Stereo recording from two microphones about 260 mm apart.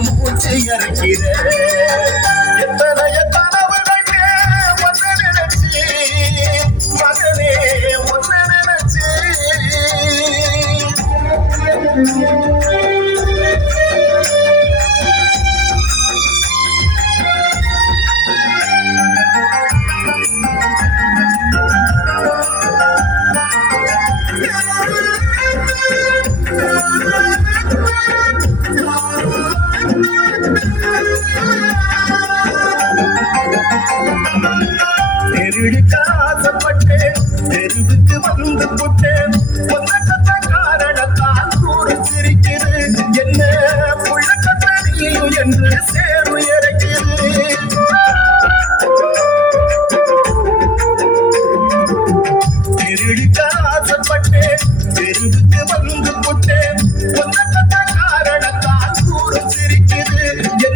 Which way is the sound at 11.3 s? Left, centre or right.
Right.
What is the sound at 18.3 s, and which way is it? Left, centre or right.
Music, right.